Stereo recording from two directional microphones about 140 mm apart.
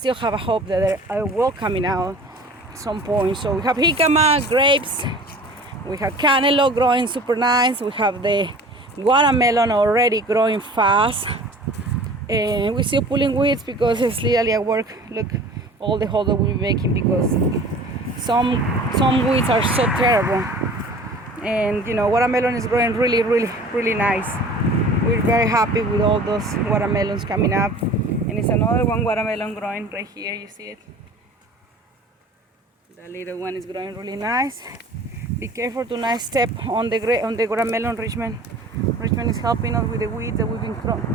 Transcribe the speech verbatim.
Still have a hope that there are will coming out at some point. So we have jicama, grapes, we have cantaloupe growing super nice, we have the watermelon already growing fast, and we're still pulling weeds because it's literally at work. Look, all the hole that we'll be making because some some weeds are so terrible. And you know, watermelon is growing really, really, really nice. We're very happy with all those watermelons coming up. And it's another one watermelon growing right here, you see it? The little one is growing really nice. Be careful to not step on the on the watermelon. Richmond. Richmond is helping us with the weeds that we've been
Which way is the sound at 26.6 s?
20° right (ahead or behind).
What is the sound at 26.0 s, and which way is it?
Speech, 35° right (ahead or behind).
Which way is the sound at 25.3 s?
25° right (ahead or behind).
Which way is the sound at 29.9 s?
25° right (ahead or behind).